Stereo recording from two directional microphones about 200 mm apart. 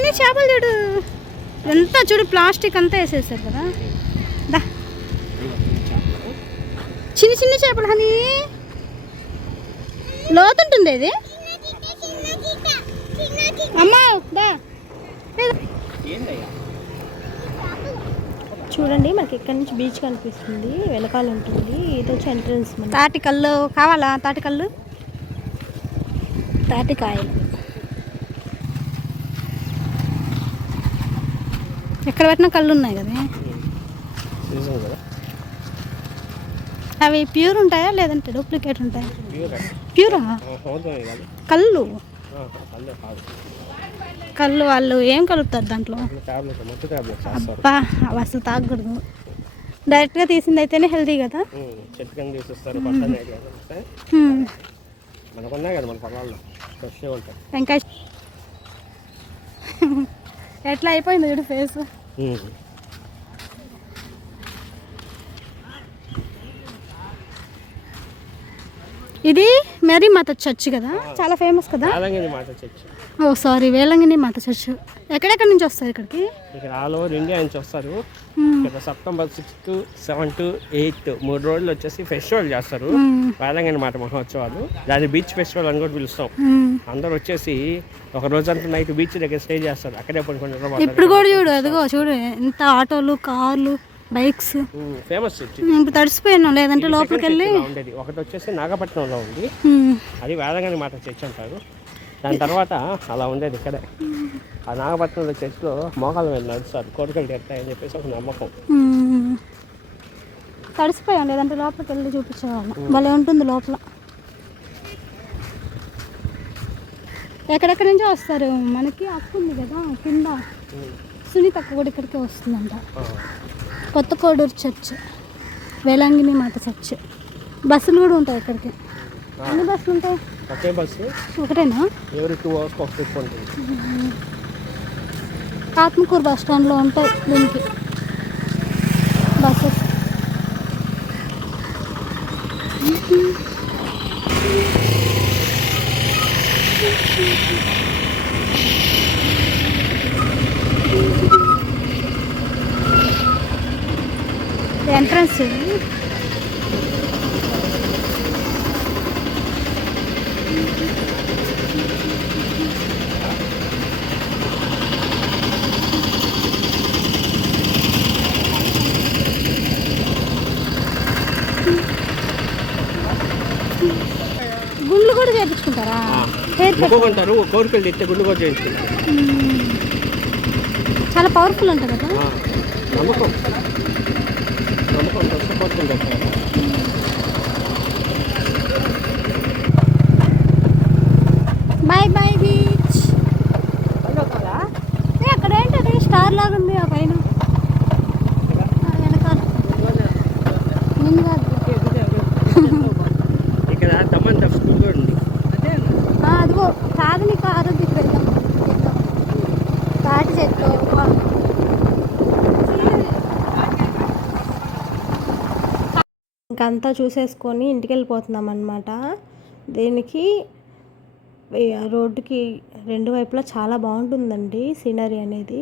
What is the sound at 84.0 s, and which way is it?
Speech, 20° left (ahead or behind).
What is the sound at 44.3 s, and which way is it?
Speech, 5° right (ahead or behind).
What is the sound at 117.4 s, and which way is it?
Speech, 30° left (ahead or behind).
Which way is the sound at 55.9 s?
25° left (ahead or behind).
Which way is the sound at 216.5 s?
40° left (ahead or behind).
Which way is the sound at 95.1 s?
25° right (ahead or behind).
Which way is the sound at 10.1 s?
50° right (ahead or behind).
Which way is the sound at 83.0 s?
5° right (ahead or behind).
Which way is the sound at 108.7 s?
5° left (ahead or behind).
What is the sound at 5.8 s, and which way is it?
Sheep, 55° right (ahead or behind).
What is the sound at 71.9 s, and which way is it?
Speech, centre (ahead or behind).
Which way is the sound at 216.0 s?
25° left (ahead or behind).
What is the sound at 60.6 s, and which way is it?
Speech, 10° right (ahead or behind).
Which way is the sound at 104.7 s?
10° right (ahead or behind).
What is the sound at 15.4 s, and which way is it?
Speech, 15° right (ahead or behind).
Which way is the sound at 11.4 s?
50° right (ahead or behind).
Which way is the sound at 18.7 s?
35° left (ahead or behind).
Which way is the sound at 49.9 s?
Centre (ahead or behind).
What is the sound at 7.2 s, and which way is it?
Speech, 25° right (ahead or behind).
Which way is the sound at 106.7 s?
40° left (ahead or behind).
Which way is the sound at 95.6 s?
5° left (ahead or behind).